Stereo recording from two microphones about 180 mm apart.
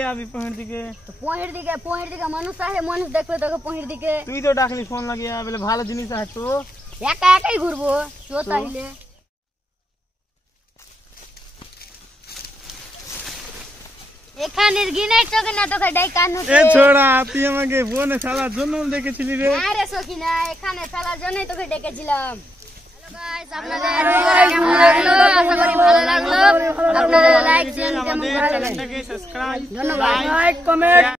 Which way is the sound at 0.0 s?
10° left (ahead or behind).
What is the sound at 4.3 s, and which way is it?
Speech, 15° left (ahead or behind).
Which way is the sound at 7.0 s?
5° right (ahead or behind).